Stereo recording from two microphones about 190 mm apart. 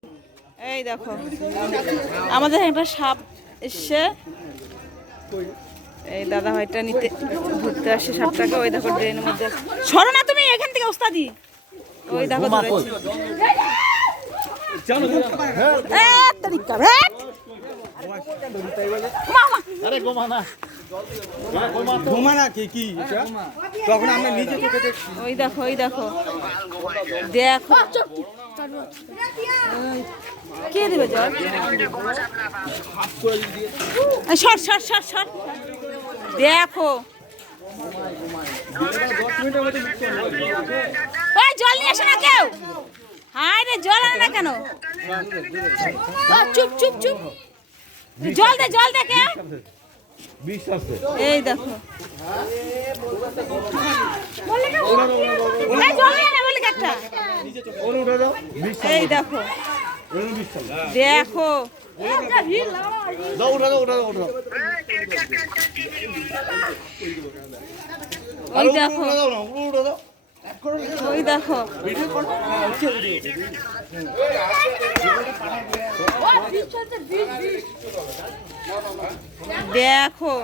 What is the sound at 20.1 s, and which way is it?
Speech, 30° left (ahead or behind).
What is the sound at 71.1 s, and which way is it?
Speech, 5° left (ahead or behind).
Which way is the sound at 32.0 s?
10° left (ahead or behind).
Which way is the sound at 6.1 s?
5° right (ahead or behind).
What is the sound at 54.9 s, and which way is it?
Speech, 60° right (ahead or behind).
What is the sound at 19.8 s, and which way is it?
Speech, 40° left (ahead or behind).